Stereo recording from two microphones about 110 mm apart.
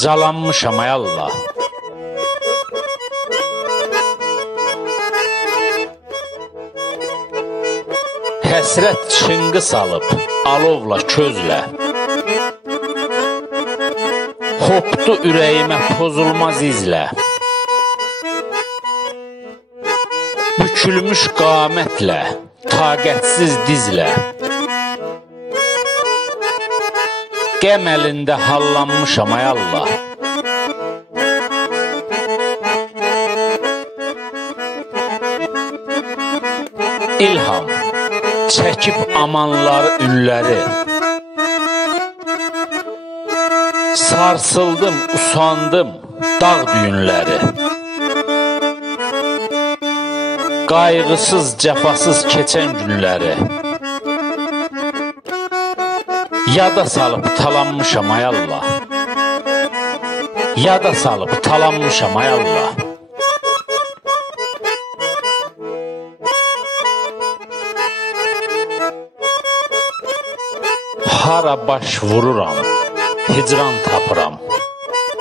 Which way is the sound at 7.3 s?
40° left (ahead or behind).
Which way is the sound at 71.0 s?
Centre (ahead or behind).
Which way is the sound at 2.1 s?
40° left (ahead or behind).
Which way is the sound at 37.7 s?
20° left (ahead or behind).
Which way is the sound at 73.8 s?
Centre (ahead or behind).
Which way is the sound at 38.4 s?
Centre (ahead or behind).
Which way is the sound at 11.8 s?
20° left (ahead or behind).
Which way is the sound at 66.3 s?
40° left (ahead or behind).